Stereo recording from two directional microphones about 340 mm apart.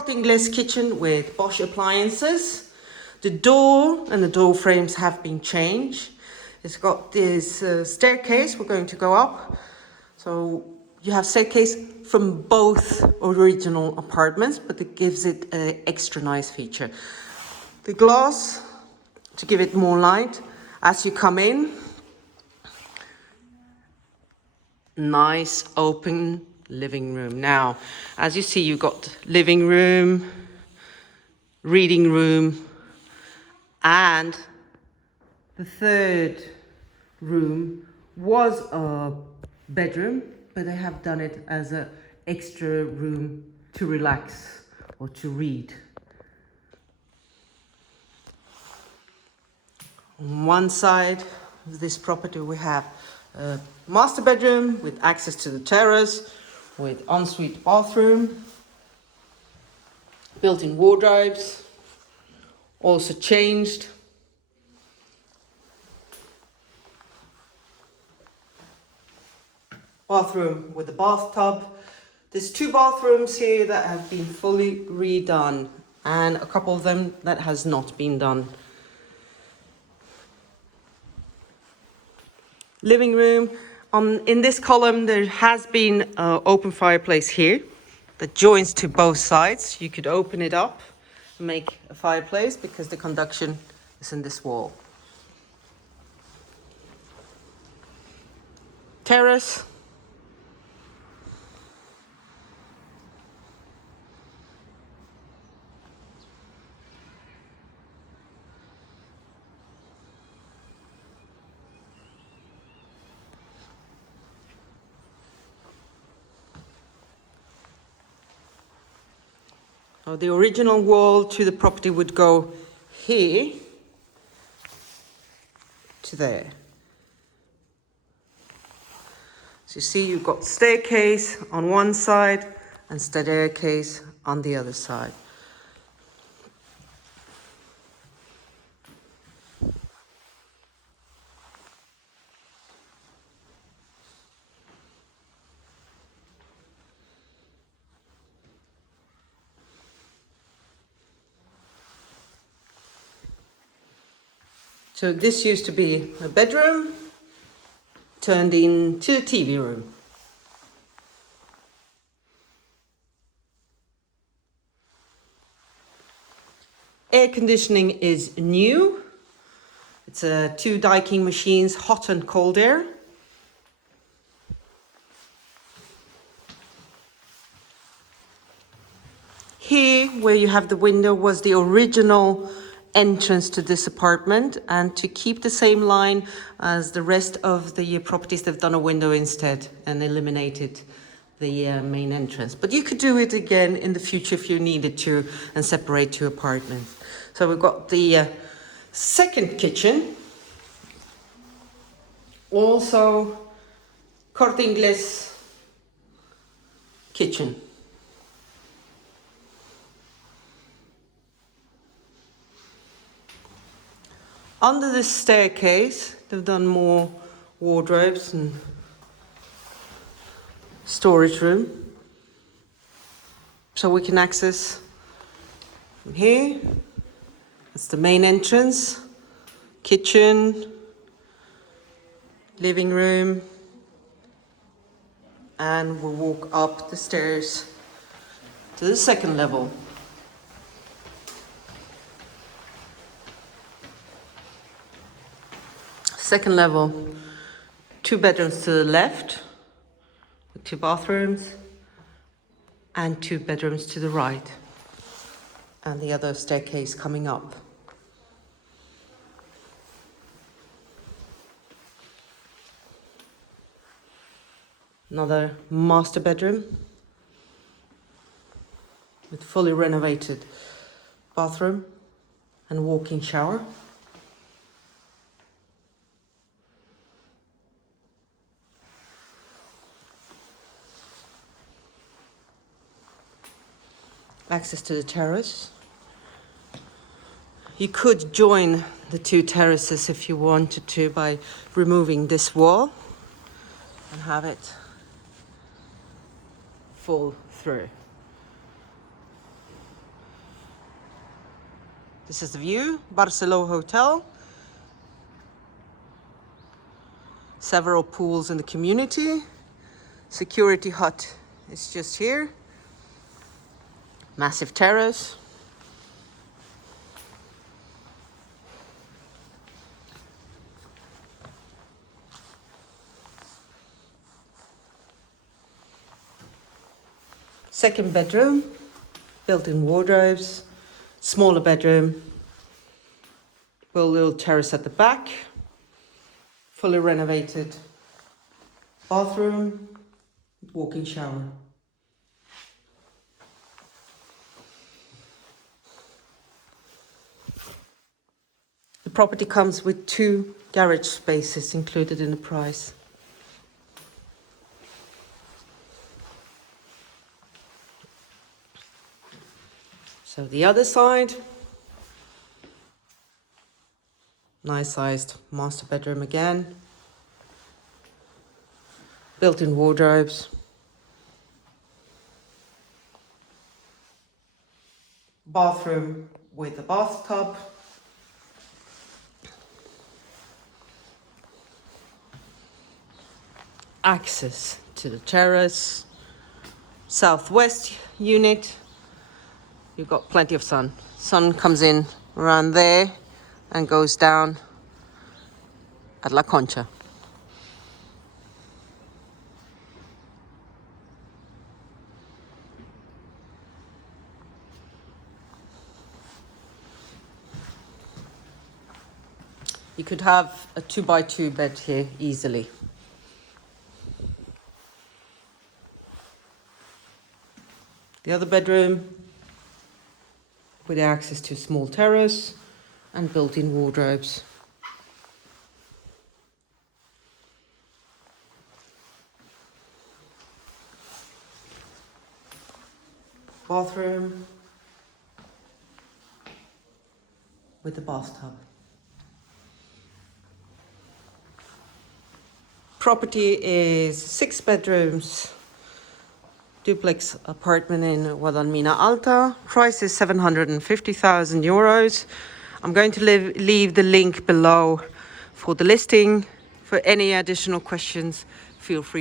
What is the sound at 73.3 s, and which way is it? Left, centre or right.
Speech, centre.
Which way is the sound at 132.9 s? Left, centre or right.
Centre.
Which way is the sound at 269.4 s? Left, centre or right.
Centre.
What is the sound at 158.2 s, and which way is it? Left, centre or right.
Speech, centre.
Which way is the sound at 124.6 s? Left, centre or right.
Right.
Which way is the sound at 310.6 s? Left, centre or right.
Centre.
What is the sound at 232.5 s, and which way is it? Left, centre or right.
A man's voice, centre.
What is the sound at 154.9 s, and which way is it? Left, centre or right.
Speech, centre.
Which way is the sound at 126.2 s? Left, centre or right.
Centre.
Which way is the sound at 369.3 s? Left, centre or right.
Centre.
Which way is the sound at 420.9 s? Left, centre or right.
Centre.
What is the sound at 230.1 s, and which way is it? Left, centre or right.
Speech, right.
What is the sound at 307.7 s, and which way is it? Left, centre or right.
Speech, centre.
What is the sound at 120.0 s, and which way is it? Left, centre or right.
A man's voice, centre.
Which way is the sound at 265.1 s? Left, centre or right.
Centre.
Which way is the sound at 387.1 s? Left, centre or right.
Centre.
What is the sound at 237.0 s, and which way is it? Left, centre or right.
A woman's voice, centre.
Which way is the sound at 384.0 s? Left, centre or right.
Centre.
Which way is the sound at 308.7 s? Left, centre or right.
Centre.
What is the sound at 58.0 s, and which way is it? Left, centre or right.
Speech, right.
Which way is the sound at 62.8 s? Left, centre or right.
Right.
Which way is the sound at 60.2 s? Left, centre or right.
Centre.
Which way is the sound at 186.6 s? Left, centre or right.
Centre.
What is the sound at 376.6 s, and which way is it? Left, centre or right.
A man's voice, centre.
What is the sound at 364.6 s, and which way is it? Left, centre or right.
Speech, centre.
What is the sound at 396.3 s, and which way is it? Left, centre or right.
A man's voice, centre.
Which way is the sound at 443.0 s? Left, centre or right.
Centre.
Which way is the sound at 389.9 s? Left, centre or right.
Centre.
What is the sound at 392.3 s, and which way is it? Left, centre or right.
Speech, centre.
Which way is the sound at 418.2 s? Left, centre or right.
Centre.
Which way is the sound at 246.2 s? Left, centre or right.
Centre.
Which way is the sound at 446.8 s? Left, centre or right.
Centre.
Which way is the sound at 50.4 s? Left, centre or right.
Centre.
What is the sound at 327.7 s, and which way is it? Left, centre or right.
Speech, centre.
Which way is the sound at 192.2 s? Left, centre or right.
Centre.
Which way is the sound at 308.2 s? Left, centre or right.
Right.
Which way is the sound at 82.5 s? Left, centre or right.
Centre.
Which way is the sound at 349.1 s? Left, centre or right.
Centre.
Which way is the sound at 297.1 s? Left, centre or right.
Right.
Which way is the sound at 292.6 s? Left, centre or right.
Centre.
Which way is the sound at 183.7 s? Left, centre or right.
Centre.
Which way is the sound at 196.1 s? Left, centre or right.
Right.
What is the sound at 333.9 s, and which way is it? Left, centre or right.
Speech, right.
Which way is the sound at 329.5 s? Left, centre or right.
Centre.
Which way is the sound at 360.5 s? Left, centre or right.
Centre.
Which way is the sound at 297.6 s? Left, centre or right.
Right.